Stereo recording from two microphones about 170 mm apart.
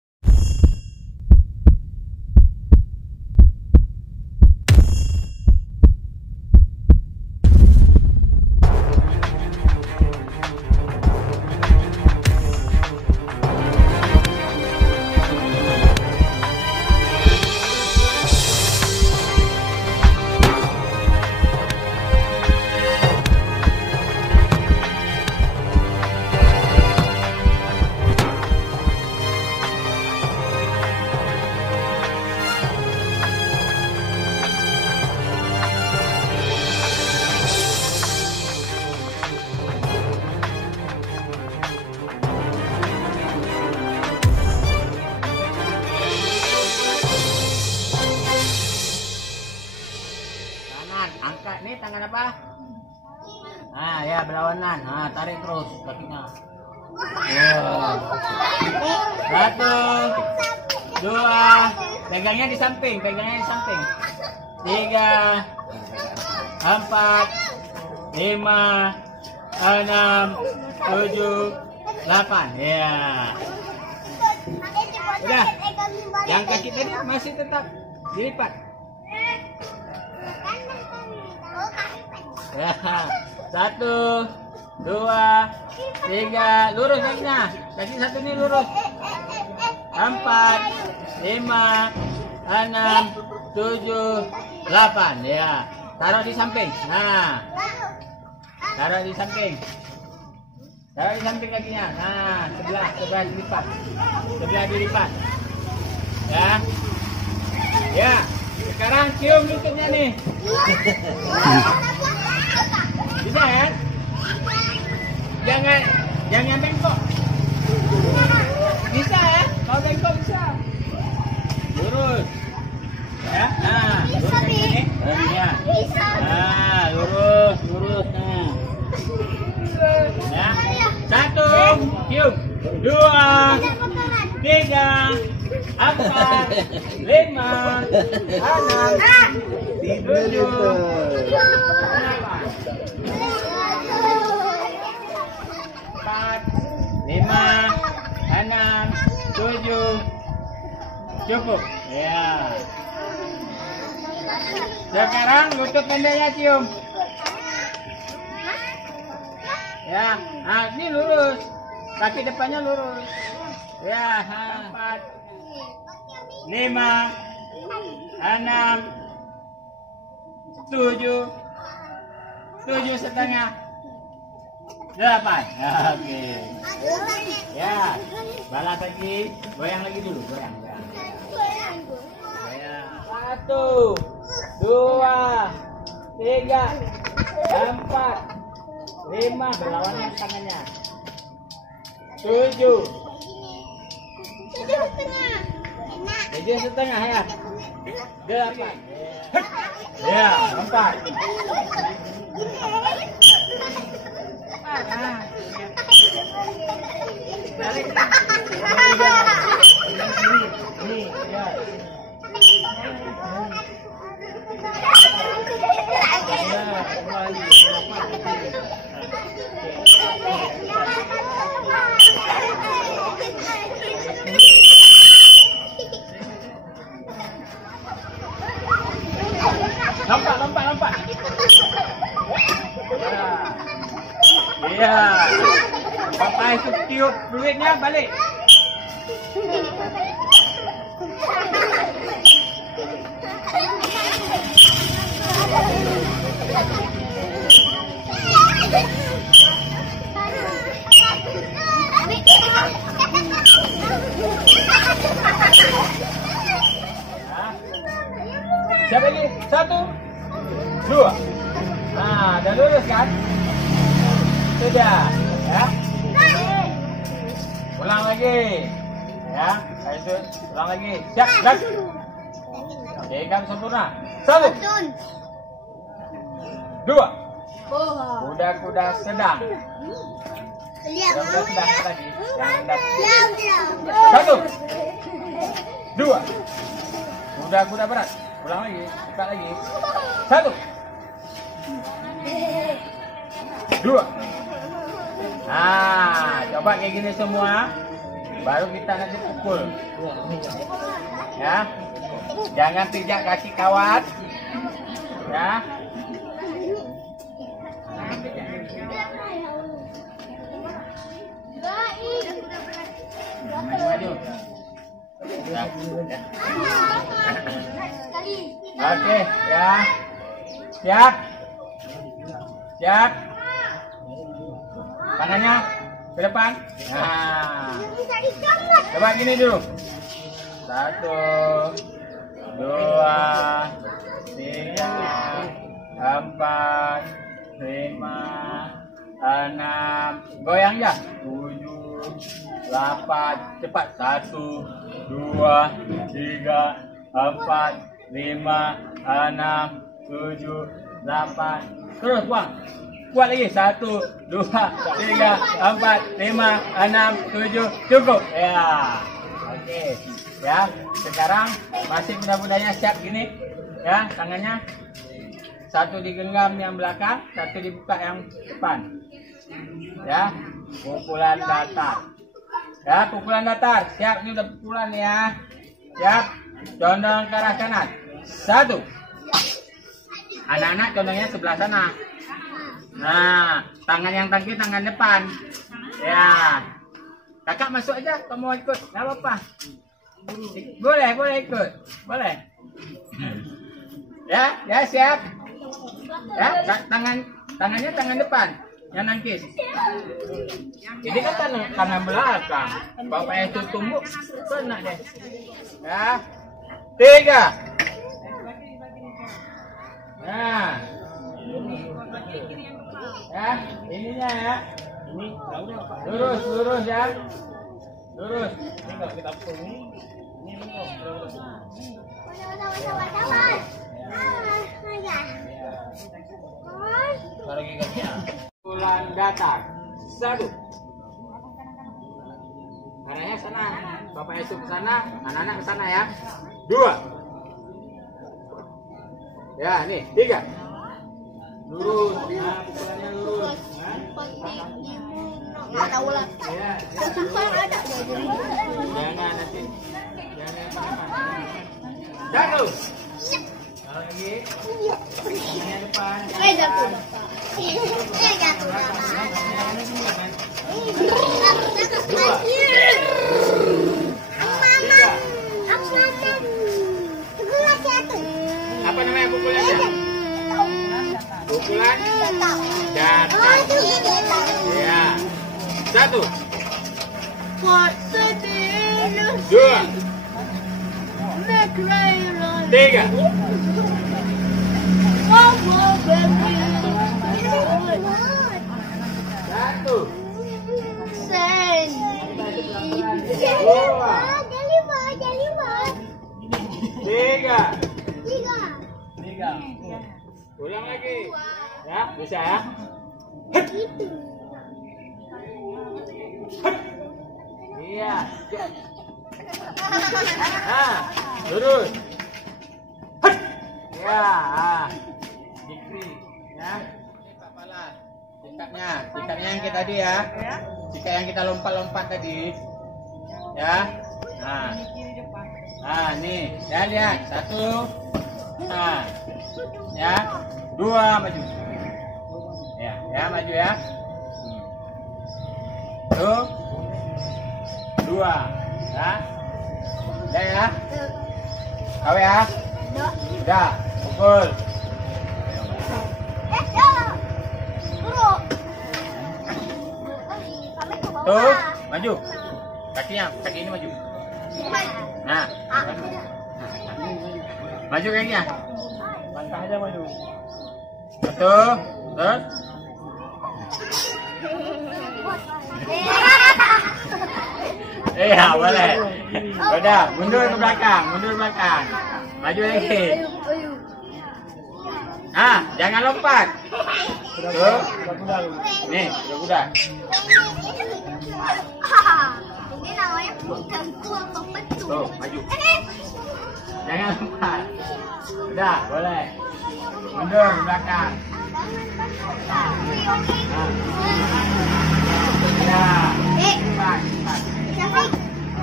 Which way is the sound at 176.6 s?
20° left (ahead or behind).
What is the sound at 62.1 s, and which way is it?
A woman's voice, 30° left (ahead or behind).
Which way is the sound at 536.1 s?
20° left (ahead or behind).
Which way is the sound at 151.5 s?
40° left (ahead or behind).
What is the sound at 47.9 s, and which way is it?
Music, centre (ahead or behind).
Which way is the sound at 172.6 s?
45° left (ahead or behind).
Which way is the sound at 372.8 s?
20° left (ahead or behind).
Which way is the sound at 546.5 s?
10° right (ahead or behind).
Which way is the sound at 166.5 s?
40° left (ahead or behind).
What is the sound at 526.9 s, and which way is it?
Speech, 15° left (ahead or behind).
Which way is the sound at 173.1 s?
40° left (ahead or behind).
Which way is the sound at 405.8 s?
15° left (ahead or behind).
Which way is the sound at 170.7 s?
40° left (ahead or behind).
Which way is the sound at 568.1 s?
5° left (ahead or behind).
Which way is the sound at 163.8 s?
25° left (ahead or behind).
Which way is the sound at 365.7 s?
20° left (ahead or behind).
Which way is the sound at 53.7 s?
25° left (ahead or behind).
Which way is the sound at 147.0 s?
40° left (ahead or behind).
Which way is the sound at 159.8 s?
25° left (ahead or behind).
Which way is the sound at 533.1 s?
15° left (ahead or behind).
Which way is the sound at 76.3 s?
35° left (ahead or behind).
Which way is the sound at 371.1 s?
20° left (ahead or behind).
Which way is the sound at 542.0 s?
20° left (ahead or behind).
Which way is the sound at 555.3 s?
Centre (ahead or behind).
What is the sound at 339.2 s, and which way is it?
A man's voice, 20° left (ahead or behind).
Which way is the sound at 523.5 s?
15° left (ahead or behind).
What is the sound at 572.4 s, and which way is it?
Music, centre (ahead or behind).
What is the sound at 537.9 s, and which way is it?
Music, 20° left (ahead or behind).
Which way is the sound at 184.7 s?
35° left (ahead or behind).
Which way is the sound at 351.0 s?
10° left (ahead or behind).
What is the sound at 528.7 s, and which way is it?
Speech, 15° left (ahead or behind).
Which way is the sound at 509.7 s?
15° right (ahead or behind).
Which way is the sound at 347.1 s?
15° left (ahead or behind).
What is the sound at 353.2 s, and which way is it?
A man's voice, 10° left (ahead or behind).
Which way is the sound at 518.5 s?
20° left (ahead or behind).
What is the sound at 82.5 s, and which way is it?
A man's voice, 35° left (ahead or behind).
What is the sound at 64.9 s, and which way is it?
A woman's voice, 30° left (ahead or behind).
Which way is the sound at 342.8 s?
20° left (ahead or behind).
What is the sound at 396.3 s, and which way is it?
A woman's voice, 20° left (ahead or behind).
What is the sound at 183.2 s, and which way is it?
Music, 40° left (ahead or behind).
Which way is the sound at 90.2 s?
30° left (ahead or behind).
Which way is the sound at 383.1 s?
15° left (ahead or behind).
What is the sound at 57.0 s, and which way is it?
Speech, 5° right (ahead or behind).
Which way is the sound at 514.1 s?
20° left (ahead or behind).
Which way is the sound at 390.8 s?
15° left (ahead or behind).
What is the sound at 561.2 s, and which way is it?
Speech, centre (ahead or behind).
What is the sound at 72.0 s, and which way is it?
A man's voice, 35° left (ahead or behind).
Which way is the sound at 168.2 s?
45° left (ahead or behind).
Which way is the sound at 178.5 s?
35° left (ahead or behind).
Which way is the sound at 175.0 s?
45° left (ahead or behind).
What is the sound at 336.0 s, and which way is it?
Speech, 15° left (ahead or behind).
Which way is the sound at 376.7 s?
15° left (ahead or behind).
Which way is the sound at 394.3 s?
20° left (ahead or behind).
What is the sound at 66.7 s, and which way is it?
A man's voice, 30° left (ahead or behind).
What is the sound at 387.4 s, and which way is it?
A man's voice, 15° left (ahead or behind).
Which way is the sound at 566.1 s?
5° right (ahead or behind).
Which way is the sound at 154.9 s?
40° left (ahead or behind).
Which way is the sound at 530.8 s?
15° left (ahead or behind).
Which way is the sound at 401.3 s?
5° left (ahead or behind).